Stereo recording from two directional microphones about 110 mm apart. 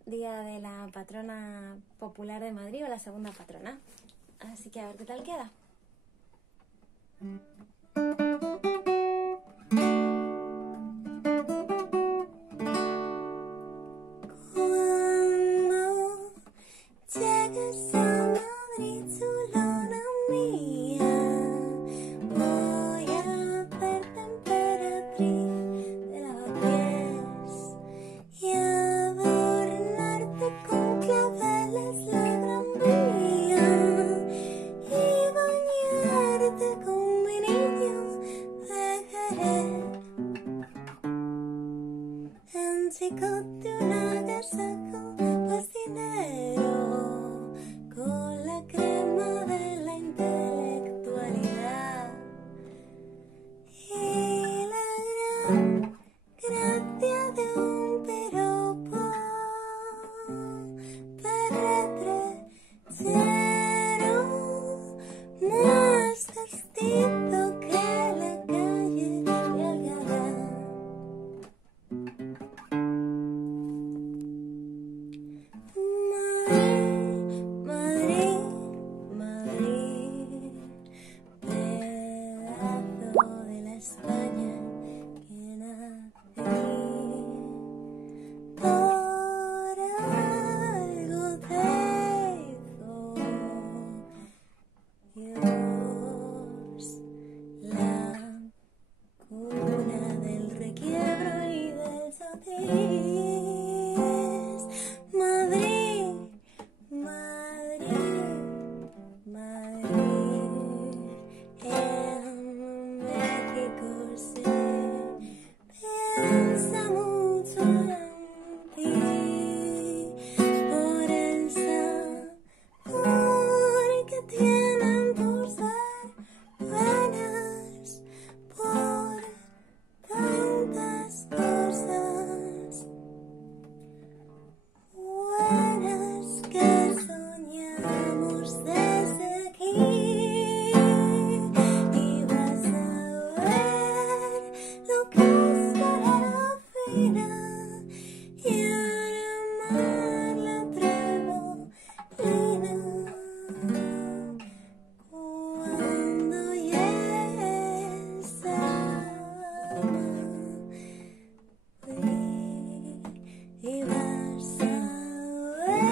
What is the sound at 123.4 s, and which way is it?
Music, centre (ahead or behind).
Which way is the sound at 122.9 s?
15° left (ahead or behind).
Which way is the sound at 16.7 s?
5° left (ahead or behind).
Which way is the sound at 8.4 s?
10° left (ahead or behind).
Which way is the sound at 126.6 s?
Centre (ahead or behind).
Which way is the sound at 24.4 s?
15° left (ahead or behind).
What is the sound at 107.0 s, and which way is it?
Music, 20° left (ahead or behind).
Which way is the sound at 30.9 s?
Centre (ahead or behind).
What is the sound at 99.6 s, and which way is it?
Music, centre (ahead or behind).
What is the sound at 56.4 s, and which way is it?
Music, 5° left (ahead or behind).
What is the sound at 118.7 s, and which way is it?
Music, 15° left (ahead or behind).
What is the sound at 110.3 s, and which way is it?
Music, 5° left (ahead or behind).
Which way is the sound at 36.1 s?
Centre (ahead or behind).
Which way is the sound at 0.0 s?
15° left (ahead or behind).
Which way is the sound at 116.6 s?
Centre (ahead or behind).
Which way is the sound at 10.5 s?
25° left (ahead or behind).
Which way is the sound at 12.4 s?
25° left (ahead or behind).